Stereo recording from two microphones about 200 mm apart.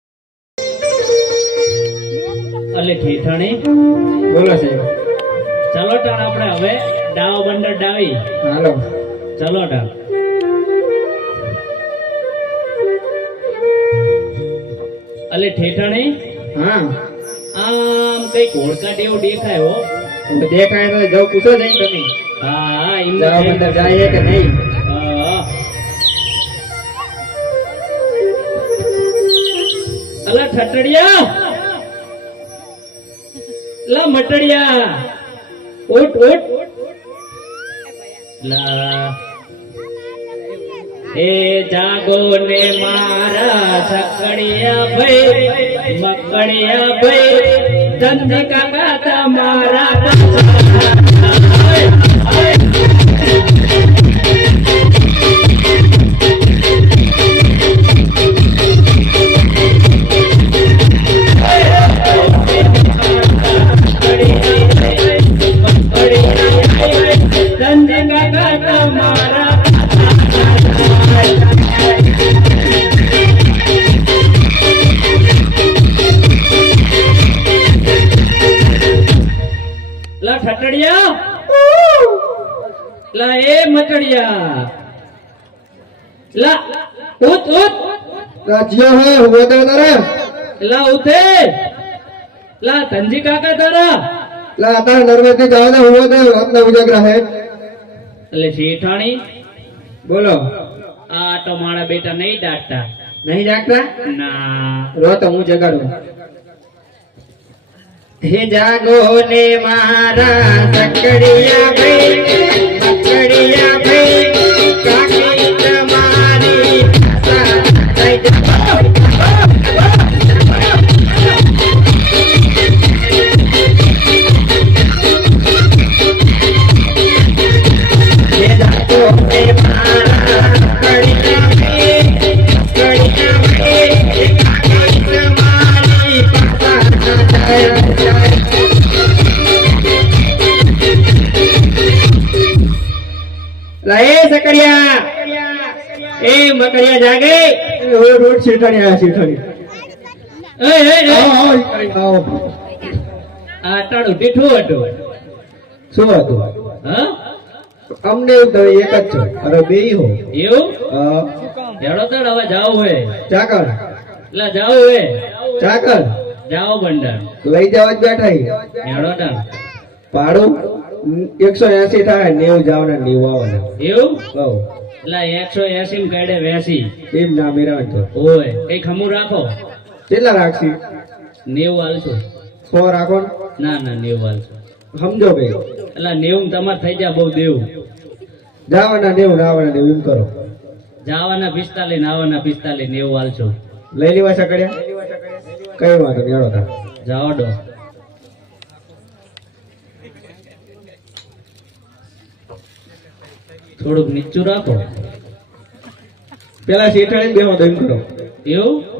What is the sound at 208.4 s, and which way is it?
A man's voice, 55° left (ahead or behind).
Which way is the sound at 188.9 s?
50° left (ahead or behind).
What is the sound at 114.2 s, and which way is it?
Music, 45° right (ahead or behind).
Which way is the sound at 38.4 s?
40° left (ahead or behind).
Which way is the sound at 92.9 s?
45° left (ahead or behind).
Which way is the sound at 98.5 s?
50° left (ahead or behind).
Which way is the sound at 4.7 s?
40° left (ahead or behind).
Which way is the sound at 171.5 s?
50° left (ahead or behind).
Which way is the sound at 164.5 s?
50° left (ahead or behind).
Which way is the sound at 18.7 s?
40° right (ahead or behind).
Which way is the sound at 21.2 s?
40° right (ahead or behind).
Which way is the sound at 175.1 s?
50° left (ahead or behind).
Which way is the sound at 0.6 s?
40° left (ahead or behind).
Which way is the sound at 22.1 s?
40° left (ahead or behind).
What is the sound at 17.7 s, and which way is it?
Mantra, 40° right (ahead or behind).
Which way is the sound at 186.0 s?
50° left (ahead or behind).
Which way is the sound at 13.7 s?
40° right (ahead or behind).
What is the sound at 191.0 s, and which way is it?
A man's voice, 55° left (ahead or behind).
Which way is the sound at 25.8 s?
40° right (ahead or behind).